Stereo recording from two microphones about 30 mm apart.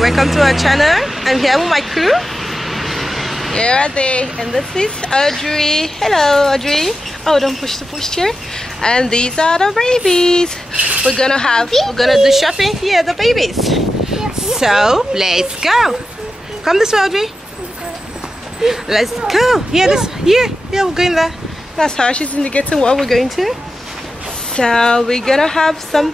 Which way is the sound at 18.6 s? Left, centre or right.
Centre.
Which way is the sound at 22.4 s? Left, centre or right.
Left.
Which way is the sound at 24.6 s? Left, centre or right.
Left.